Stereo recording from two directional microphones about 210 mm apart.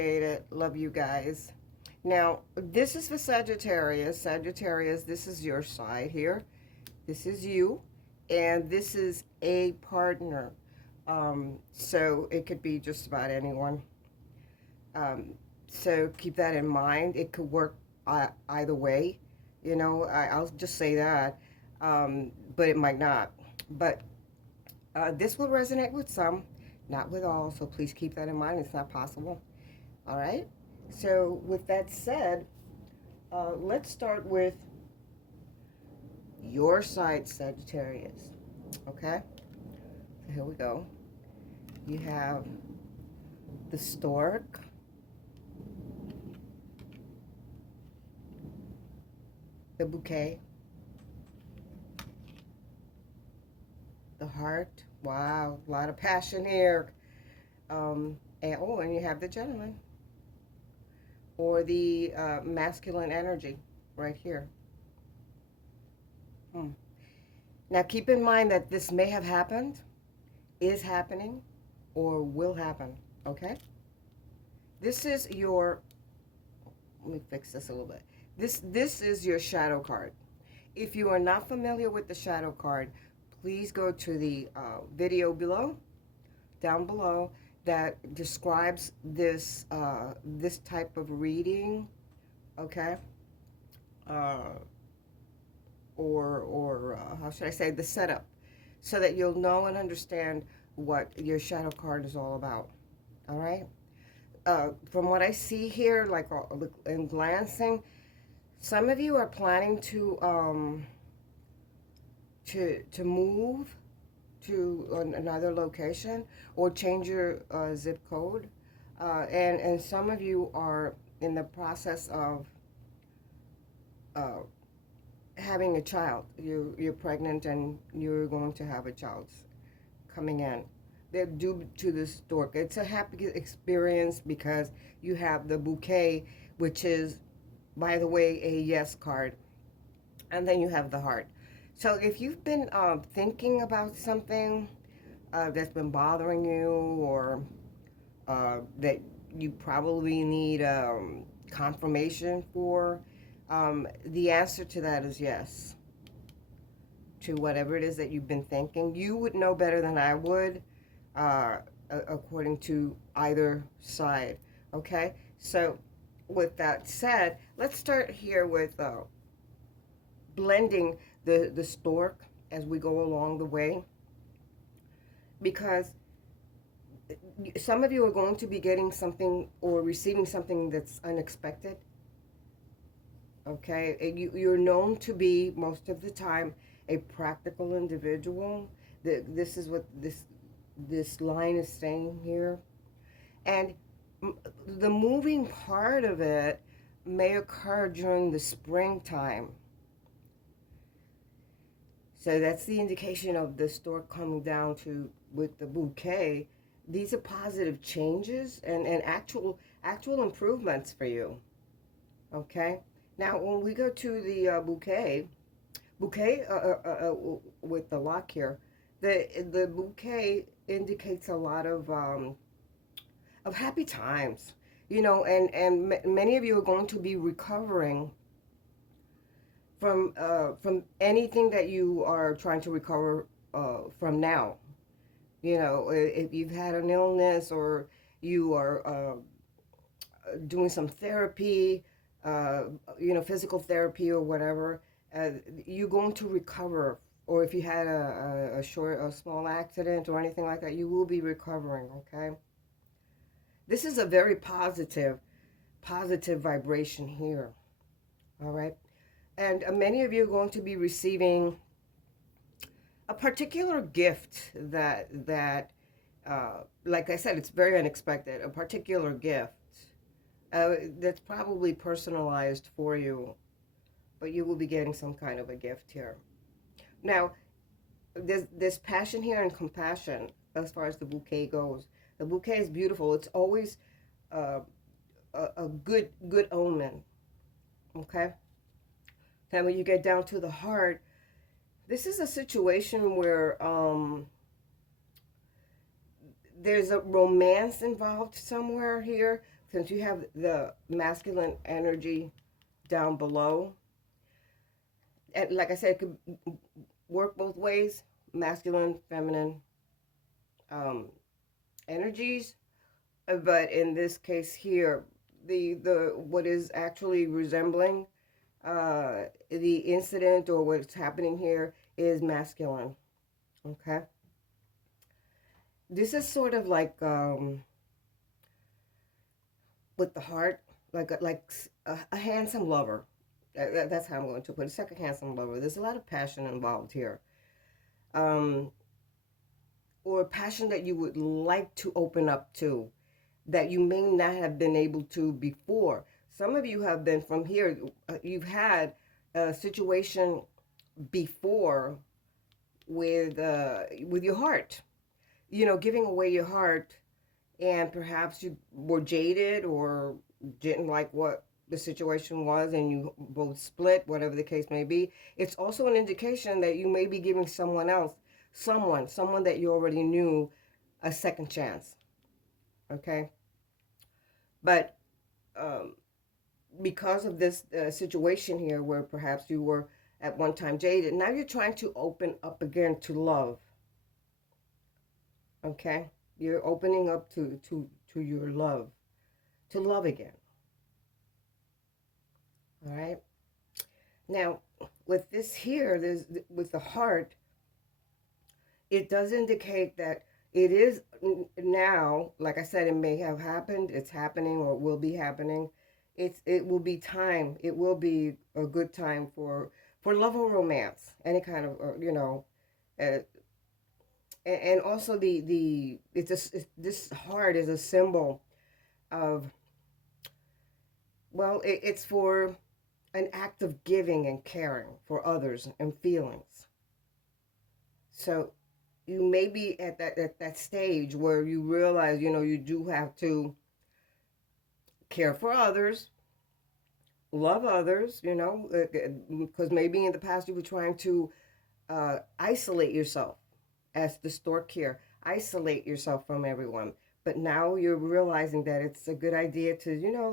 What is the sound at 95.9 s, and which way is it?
Speech, 45° left (ahead or behind).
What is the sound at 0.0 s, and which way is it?
Speech, 40° left (ahead or behind).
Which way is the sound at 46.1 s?
5° right (ahead or behind).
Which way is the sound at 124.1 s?
40° left (ahead or behind).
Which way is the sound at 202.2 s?
40° left (ahead or behind).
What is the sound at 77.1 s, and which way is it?
Speech, 40° left (ahead or behind).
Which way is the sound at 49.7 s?
45° left (ahead or behind).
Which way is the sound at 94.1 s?
45° left (ahead or behind).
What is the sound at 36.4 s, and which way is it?
A woman's voice, 40° left (ahead or behind).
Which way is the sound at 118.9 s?
45° left (ahead or behind).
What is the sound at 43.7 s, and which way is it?
Speech, 40° left (ahead or behind).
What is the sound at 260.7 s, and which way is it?
Speech, 45° left (ahead or behind).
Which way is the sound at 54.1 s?
45° left (ahead or behind).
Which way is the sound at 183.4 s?
40° left (ahead or behind).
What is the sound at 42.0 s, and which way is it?
Speech, 40° left (ahead or behind).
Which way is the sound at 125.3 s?
40° left (ahead or behind).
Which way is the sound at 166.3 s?
40° left (ahead or behind).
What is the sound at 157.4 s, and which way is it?
Speech, 40° left (ahead or behind).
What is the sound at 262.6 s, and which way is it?
Speech, 45° left (ahead or behind).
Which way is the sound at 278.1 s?
45° left (ahead or behind).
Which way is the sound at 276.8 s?
40° left (ahead or behind).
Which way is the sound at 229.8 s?
45° left (ahead or behind).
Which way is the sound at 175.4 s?
45° left (ahead or behind).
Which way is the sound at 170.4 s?
40° left (ahead or behind).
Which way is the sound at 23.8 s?
45° left (ahead or behind).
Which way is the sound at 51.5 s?
Centre (ahead or behind).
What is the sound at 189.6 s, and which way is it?
Speech, 40° left (ahead or behind).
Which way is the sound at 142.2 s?
45° left (ahead or behind).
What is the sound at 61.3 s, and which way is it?
Speech, 45° left (ahead or behind).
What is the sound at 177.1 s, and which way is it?
Speech, 40° left (ahead or behind).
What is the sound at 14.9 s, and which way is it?
Speech, 40° left (ahead or behind).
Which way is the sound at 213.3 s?
40° left (ahead or behind).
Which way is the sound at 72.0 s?
45° left (ahead or behind).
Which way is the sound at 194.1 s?
45° left (ahead or behind).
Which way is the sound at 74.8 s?
45° left (ahead or behind).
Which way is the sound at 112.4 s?
45° left (ahead or behind).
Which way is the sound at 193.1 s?
45° left (ahead or behind).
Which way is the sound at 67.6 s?
40° left (ahead or behind).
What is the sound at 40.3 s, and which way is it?
Speech, 40° left (ahead or behind).